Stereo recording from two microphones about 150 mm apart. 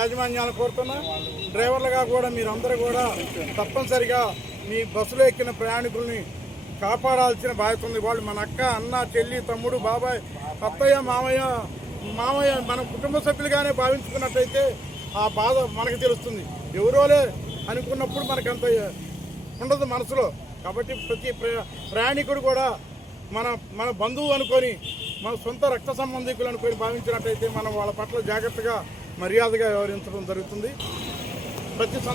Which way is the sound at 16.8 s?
20° right (ahead or behind).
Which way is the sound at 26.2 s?
20° right (ahead or behind).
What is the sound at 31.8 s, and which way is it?
Speech, 20° right (ahead or behind).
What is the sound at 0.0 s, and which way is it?
Speech, 20° right (ahead or behind).